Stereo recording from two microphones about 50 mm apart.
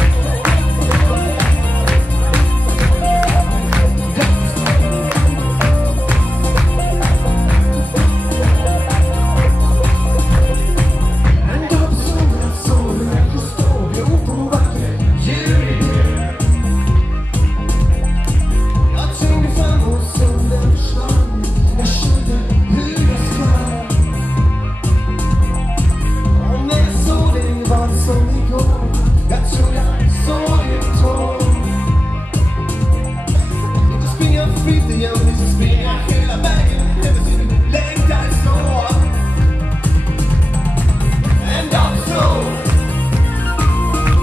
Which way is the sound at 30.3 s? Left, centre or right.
Left.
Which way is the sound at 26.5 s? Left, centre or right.
Left.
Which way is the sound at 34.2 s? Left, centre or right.
Left.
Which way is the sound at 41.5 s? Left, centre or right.
Left.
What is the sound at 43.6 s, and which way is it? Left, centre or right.
Music, left.